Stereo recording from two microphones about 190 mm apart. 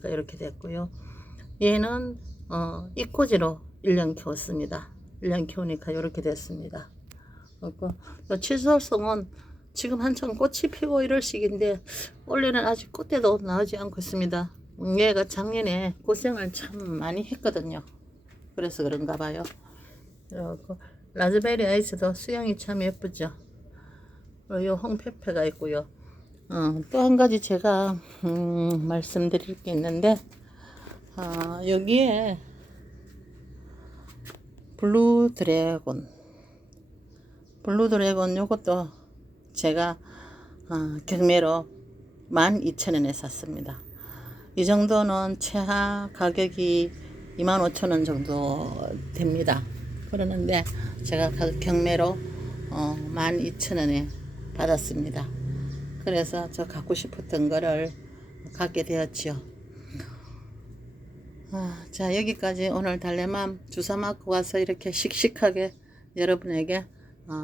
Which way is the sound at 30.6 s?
Centre (ahead or behind).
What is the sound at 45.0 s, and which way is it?
A woman's voice, centre (ahead or behind).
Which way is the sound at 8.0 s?
10° left (ahead or behind).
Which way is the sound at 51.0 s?
5° right (ahead or behind).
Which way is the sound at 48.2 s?
25° right (ahead or behind).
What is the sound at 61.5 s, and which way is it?
Speech, 5° right (ahead or behind).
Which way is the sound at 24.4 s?
5° left (ahead or behind).